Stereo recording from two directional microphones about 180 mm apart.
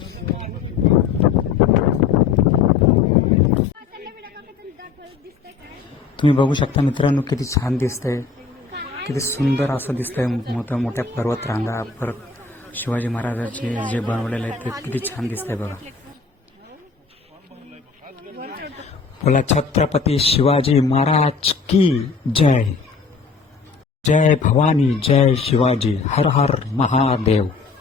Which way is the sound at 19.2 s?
40° left (ahead or behind).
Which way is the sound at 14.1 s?
5° left (ahead or behind).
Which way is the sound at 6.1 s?
25° left (ahead or behind).